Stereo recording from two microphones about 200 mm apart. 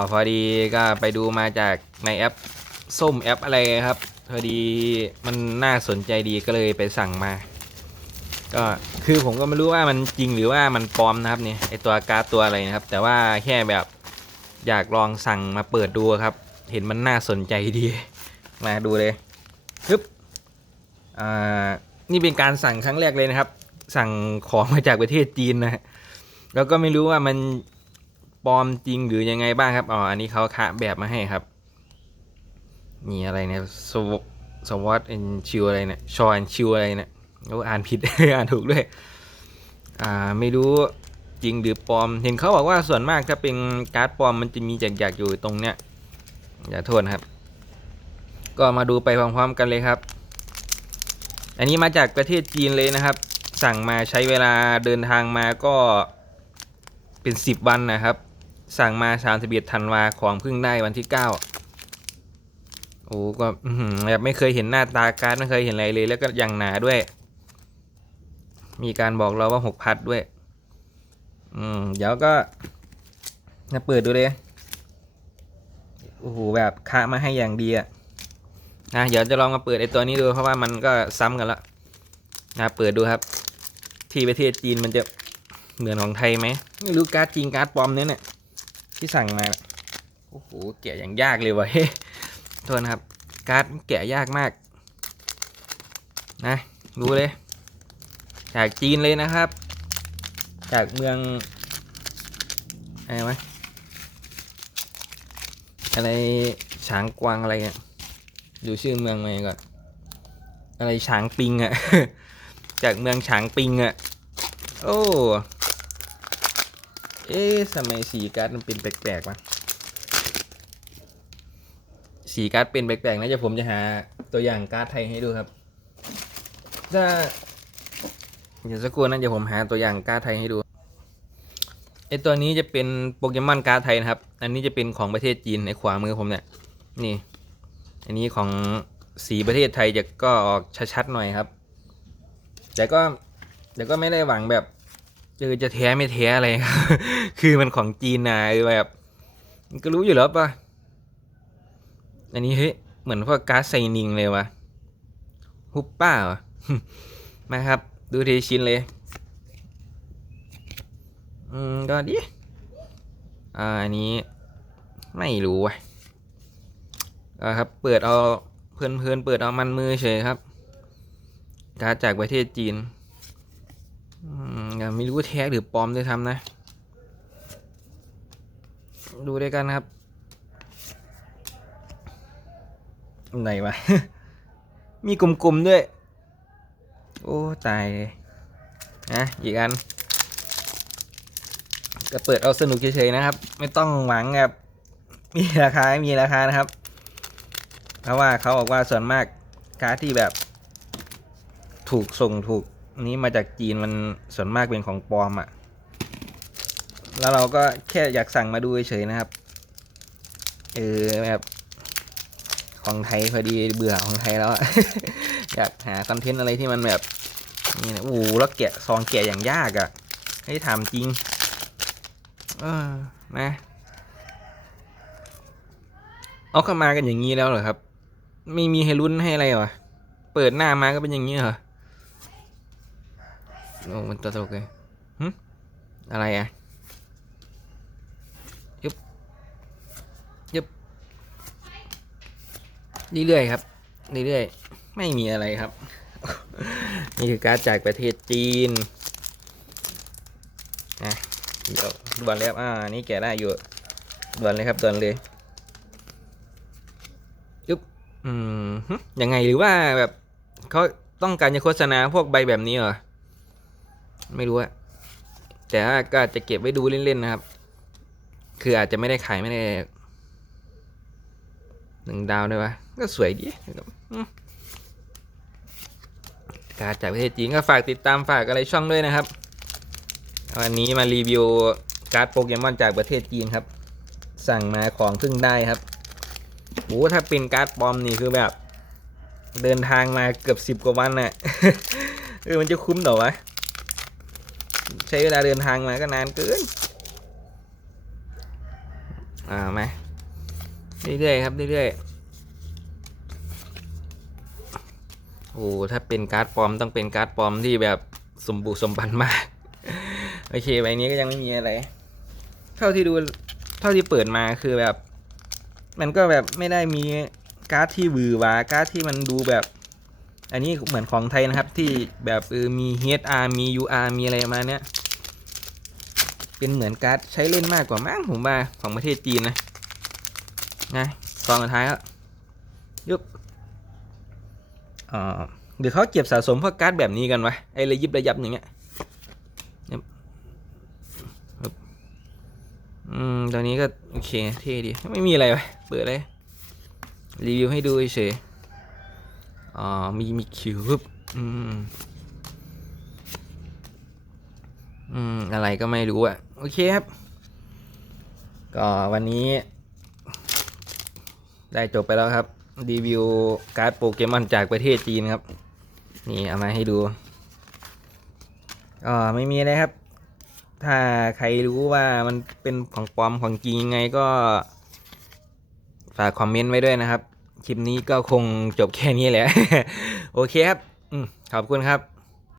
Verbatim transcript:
พอดีก็ไปดูมาจากในแอปส้มแอปอะไรครับพอดีมันน่าสนใจดีก็เลยไปสั่งมาก็คือผมก็ไม่รู้ว่ามันจริงหรือว่ามันปลอมนะครับเนี่ยไอตัวการ์ดตัวอะไรนะครับแต่ว่าแค่แบบอยากลองสั่งมาเปิดดูครับเห็นมันน่าสนใจดีมาดูเลยปึ๊บอ่านี่เป็นการสั่งครั้งแรกเลยนะครับสั่งของมาจากประเทศจีนนะแล้วก็ไม่รู้ว่ามันปลอมจริงหรือยังไงบ้างครับอ๋ออันนี้เขาคะแบบมาให้ครับนี่อะไรเนี่ยสวสวอตแอนชิวอะไรเนี่ยชอแอนชิวอะไรเนี่ยโอ้อ่านผิด อ่านถูกด้วยอ่าไม่รู้จริงหรือปลอมเห็นเขาบอกว่าส่วนมากถ้าเป็นการ์ดปลอมมันจะมีจากๆอยู่ตรงเนี้ยอย่าโทษครับก็มาดูไปพร้อมๆกันเลยครับอันนี้มาจากประเทศจีนเลยนะครับสั่งมาใช้เวลาเดินทางมาก็เป็นสิบวันนะครับสั่งมาสามสิบเอ็ดธันวาของเพิ่งได้วันที่เก้าโอ้ก็แบบไม่เคยเห็นหน้าตาการ์ดไม่เคยเห็นอะไรเลยแล้วก็อย่างหนาด้วยมีการบอกเราว่าหกพัดด้วยอืมเดี๋ยวก็มาเปิดดูเลยโอ้โหแบบคะมาให้อย่างดีอะนะเดี๋ยวจะลองมาเปิดไอตัวนี้ดูเพราะว่ามันก็ซ้ำกันแล้วนะเปิดดูครับที่ประเทศจีนมันจะเหมือนของไทยไหมไม่รู้การ์ดจริงการ์ดปลอมเนี่ยเนี่ยที่สั่งมาโอ้โหแกะอย่างยากเลยว่ะเฮ้โทษนะครับการ์ดแกะยากมากนะดูเลยจากจีนเลยนะครับจากเมืองอะไรวะอะไรฉางกวางอะไรอ่ะดูชื่อเมืองมาก่อนอะไรฉางปิงอ่ะ จากเมืองฉางปิงอ่ะโอ้เอ๊ะทำไมสีการ์ดมันเป็นแปลกๆวะสีการ์ดเป็นแปลกๆนะจะผมจะหาตัวอย่างการ์ดไทยให้ดูครับถ้าเดี๋ยวสักครู่นะเดี๋ยวผมหาตัวอย่างการ์ดไทยให้ดูไอตัวนี้จะเป็นโปเกมอนการ์ดไทยนะครับอันนี้จะเป็นของประเทศจีนในขวามือผมเนี่ยนี่อันนี้ของสีประเทศไทยจะก็ออกชัดๆหน่อยครับแต่ก็แต่ก็ไม่ได้หวังแบบเจอจะแท้ไม่แท้อะไรครับ คือมันของจีนนะแบบก็รู้อยู่แล้วป่ะอันนี้เฮ้ยเหมือนพวกการ์ดไซนิงเลยวะฮุปป้าเหรอ มาครับดูทีชิ้นเลยอืมก็ดิอ่าอันนี้ไม่รู้ว่ะอ่าครับเปิดเอาเพลินๆเปิดเอามันมือเฉยครับการ์ดจากประเทศจีนอืมไม่รู้แท้หรือปลอมได้ทำนะดูด้วยกันครับไหนวะ มีกลมๆด้วยโอ้ตายเลยนะอีกอันก็เปิดเอาสนุกเฉยๆนะครับไม่ต้องหวังแบบ มีราคามีราคานะครับเพราะว่าเขาบอกว่าส่วนมากการ์ดที่แบบถูกส่งถูกนี้มาจากจีนมันส่วนมากเป็นของปลอมอ่ะแล้วเราก็แค่อยากสั่งมาดูเฉยๆนะครับเออแบบของไทยพอดีเบื่อของไทยแล้ว อยากหาคอนเทนต์อะไรที่มันแบบนี่นะโอ้แล้วแกะซองแกะอย่างยากอ่ะให้ถามจริงเออนะเอาเข้ามากันอย่างนี้แล้วเหรอครับไม่มีให้ลุ้นให้อะไรวะเปิดหน้ามาก็เป็นอย่างนี้เหรอโอ้มันตลกเลยหึอะไรอ่ะยึบยึบเรื่อยๆครับเรื่อยๆไม่มีอะไรครับ นี่คือการ์ดจากประเทศจีนนะเดี๋ยวด่วนแล้วอ่านี่แกะได้อยู่ด่วนเลยครับด่วนเลยยึบอืมยังไงหรือว่าแบบเขาต้องการจะโฆษณาพวกใบแบบนี้เหรอไม่รู้อะแต่ว่าก็จะเก็บไว้ดูเล่นๆนะครับคืออาจจะไม่ได้ขายไม่ได้หนึ่งดาวด้วยวะก็สวยดีการจากประเทศจีนก็ฝากติดตามฝากอะไรช่องด้วยนะครับวันนี้มารีวิวการ์ดโปเกมอนจากประเทศจีนครับสั่งมาของเพิ่งได้ครับโอ้ถ้าเป็นการ์ดปลอมนี่คือแบบเดินทางมาเกือบสิบกว่าวันน่ะ เออมันจะคุ้มเหรอวะใช้เวลาเดินทางมาก็นานเกินอ่ามาเรื่อยๆครับเรื่อยๆโอ้ถ้าเป็นการ์ดปลอมต้องเป็นการ์ดปลอมที่แบบสมบูรณ์สมบันมากโอเคใบนี้ก็ยังไม่มีอะไรเท่าที่ดูเท่าที่เปิดมาคือแบบมันก็แบบไม่ได้มีการ์ดที่หวือหวาการ์ดที่มันดูแบบอันนี้เหมือนของไทยนะครับที่แบบเออมี เอช อาร์ มี ยู อาร์ มีอะไรมาเนี้ยเป็นเหมือนการ์ดใช้เล่นมากกว่ามั้งผมว่าของประเทศจีนนะนะซองสุดท้ายครับยุบอ๋อเดี๋ยวเขาเก็บสะสมพวกการ์ดแบบนี้กันวะไอ้ระยิบระยับอย่างเงี้ยอืมตอนนี้ก็โอเคเท่ดีไม่มีอะไรวะเปิดเลยรีวิวให้ดูเฉยอ๋อมีมีคิวปึ๊บอืมอืมอะไรก็ไม่รู้อ่ะโอเคครับก็วันนี้ได้จบไปแล้วครับรีวิวการ์ดโปเกมอนจากประเทศจีนครับนี่เอามาให้ดูอ๋อไม่มีอะไรครับถ้าใครรู้ว่ามันเป็นของปลอมของจริงยังไงก็ฝากคอมเมนต์ไว้ด้วยนะครับคลิปนี้ก็คงจบแค่นี้แหละ โอเคครับขอบคุณครับ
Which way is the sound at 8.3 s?
5° left (ahead or behind).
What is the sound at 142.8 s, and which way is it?
Speech, 15° left (ahead or behind).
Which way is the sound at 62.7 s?
20° left (ahead or behind).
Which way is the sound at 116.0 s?
10° left (ahead or behind).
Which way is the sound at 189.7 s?
10° left (ahead or behind).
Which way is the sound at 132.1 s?
Centre (ahead or behind).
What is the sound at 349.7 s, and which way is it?
Speech, centre (ahead or behind).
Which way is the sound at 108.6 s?
25° left (ahead or behind).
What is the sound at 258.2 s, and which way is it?
Speech, centre (ahead or behind).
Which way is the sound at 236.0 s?
Centre (ahead or behind).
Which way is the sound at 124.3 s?
45° left (ahead or behind).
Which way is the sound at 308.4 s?
Centre (ahead or behind).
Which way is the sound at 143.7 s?
15° left (ahead or behind).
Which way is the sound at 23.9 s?
Centre (ahead or behind).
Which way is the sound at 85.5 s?
5° right (ahead or behind).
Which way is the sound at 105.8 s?
15° left (ahead or behind).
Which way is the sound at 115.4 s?
10° left (ahead or behind).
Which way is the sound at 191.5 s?
15° left (ahead or behind).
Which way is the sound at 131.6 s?
5° right (ahead or behind).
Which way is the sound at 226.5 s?
Centre (ahead or behind).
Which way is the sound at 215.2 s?
20° right (ahead or behind).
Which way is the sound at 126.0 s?
45° left (ahead or behind).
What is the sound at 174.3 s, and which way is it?
Speech, centre (ahead or behind).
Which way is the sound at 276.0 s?
20° right (ahead or behind).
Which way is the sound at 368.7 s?
5° left (ahead or behind).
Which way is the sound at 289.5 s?
10° left (ahead or behind).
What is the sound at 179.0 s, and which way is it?
Speech, 5° left (ahead or behind).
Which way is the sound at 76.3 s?
5° left (ahead or behind).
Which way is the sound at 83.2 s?
15° left (ahead or behind).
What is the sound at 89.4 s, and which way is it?
Crumpling, 5° left (ahead or behind).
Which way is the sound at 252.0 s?
15° left (ahead or behind).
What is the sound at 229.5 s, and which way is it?
Speech, 15° right (ahead or behind).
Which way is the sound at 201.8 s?
Centre (ahead or behind).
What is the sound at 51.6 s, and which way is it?
Speech, 5° right (ahead or behind).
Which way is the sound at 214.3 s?
20° right (ahead or behind).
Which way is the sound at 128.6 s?
5° left (ahead or behind).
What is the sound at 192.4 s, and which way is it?
Speech, 10° right (ahead or behind).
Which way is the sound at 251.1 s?
15° left (ahead or behind).